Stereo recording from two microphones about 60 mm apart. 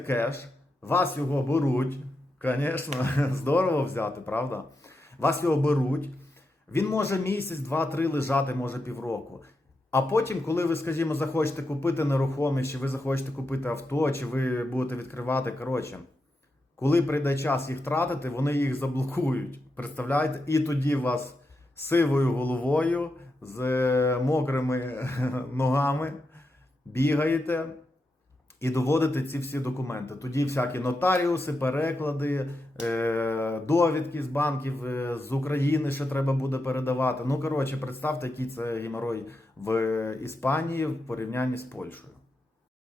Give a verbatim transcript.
кеш, вас його беруть, звісно, здорово взяти, правда? Вас його беруть, він може місяць, два, три лежати, може півроку. А потім, коли ви, скажімо, захочете купити нерухомість, чи ви захочете купити авто, чи ви будете відкривати, коротше, коли прийде час їх тратити, вони їх заблокують, представляєте? І тоді вас сивою головою, з мокрими ногами бігаєте і доводите ці всі документи. Тоді всякі нотаріуси, переклади, довідки з банків, з України ще треба буде передавати. Ну, коротше, представте, який це геморой в Іспанії в порівнянні з Польщею.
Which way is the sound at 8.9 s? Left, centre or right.
Left.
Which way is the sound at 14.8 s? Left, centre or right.
Left.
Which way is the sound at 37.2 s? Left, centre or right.
Left.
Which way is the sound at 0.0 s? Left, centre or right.
Left.